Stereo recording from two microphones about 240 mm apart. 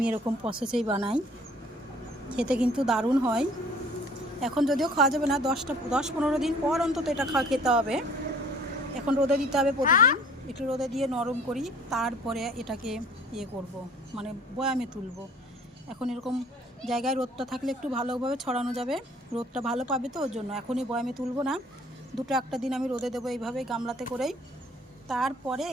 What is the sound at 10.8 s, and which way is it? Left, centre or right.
Speech, centre.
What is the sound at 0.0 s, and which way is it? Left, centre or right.
Speech, centre.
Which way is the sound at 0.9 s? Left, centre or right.
Right.